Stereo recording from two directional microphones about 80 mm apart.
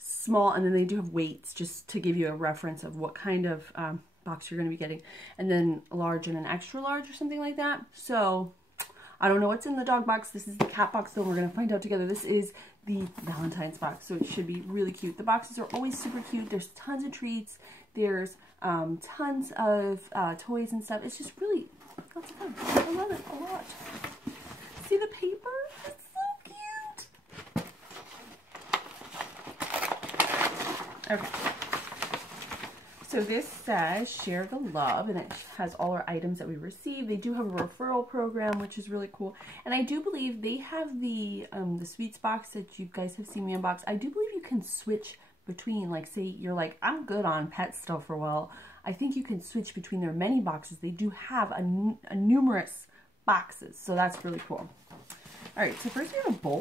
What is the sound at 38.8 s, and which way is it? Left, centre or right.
Speech, right.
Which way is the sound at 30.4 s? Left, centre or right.
Right.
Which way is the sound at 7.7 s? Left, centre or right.
Right.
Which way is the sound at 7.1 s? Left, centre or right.
Centre.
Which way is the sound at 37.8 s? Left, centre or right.
Right.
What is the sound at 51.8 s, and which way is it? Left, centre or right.
Speech, right.